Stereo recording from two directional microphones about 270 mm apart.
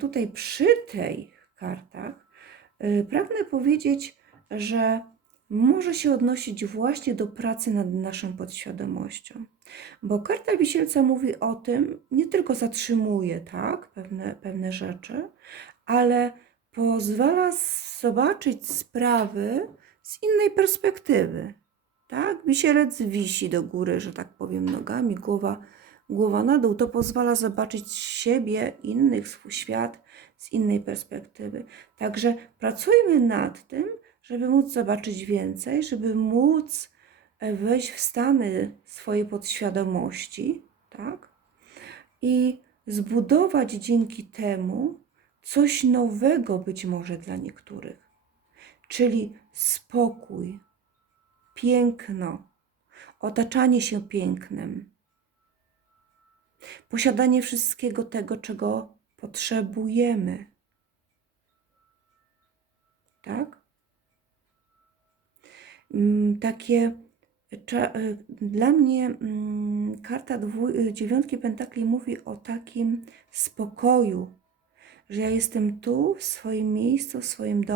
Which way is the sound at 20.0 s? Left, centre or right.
Right.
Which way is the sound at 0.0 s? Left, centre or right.
Right.